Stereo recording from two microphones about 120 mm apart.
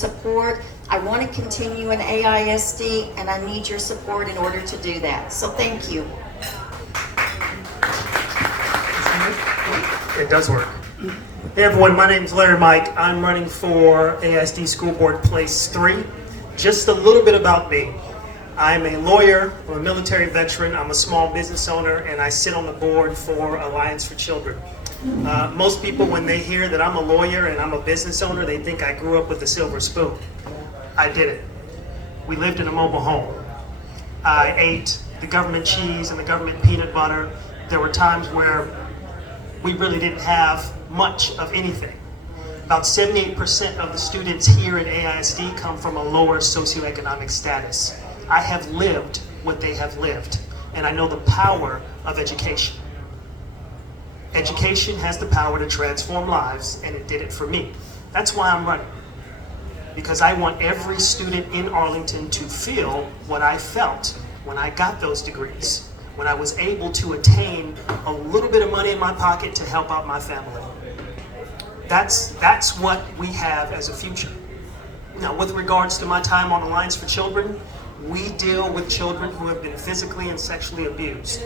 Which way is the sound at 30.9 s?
30° right (ahead or behind).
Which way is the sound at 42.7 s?
30° right (ahead or behind).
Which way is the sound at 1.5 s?
25° right (ahead or behind).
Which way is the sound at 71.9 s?
25° right (ahead or behind).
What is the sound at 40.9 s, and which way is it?
A man's voice, 30° right (ahead or behind).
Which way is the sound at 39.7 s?
30° right (ahead or behind).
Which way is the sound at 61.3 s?
30° right (ahead or behind).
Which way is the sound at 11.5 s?
25° right (ahead or behind).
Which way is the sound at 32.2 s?
30° right (ahead or behind).